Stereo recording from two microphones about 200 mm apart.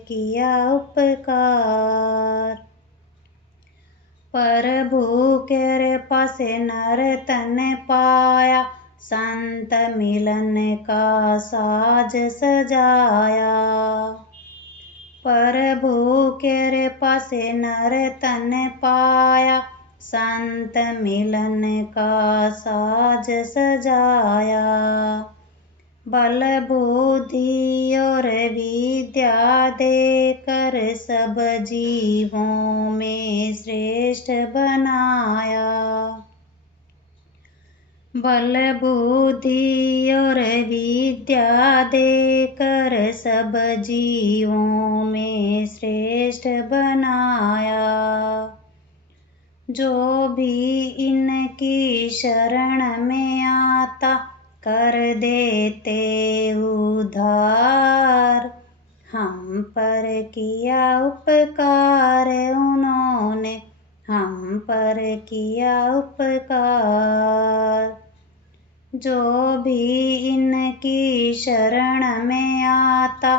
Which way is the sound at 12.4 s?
45° left (ahead or behind).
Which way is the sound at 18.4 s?
45° left (ahead or behind).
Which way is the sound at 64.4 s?
50° left (ahead or behind).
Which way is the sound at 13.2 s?
65° left (ahead or behind).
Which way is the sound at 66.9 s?
70° left (ahead or behind).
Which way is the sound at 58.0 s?
70° left (ahead or behind).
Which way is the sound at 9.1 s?
45° left (ahead or behind).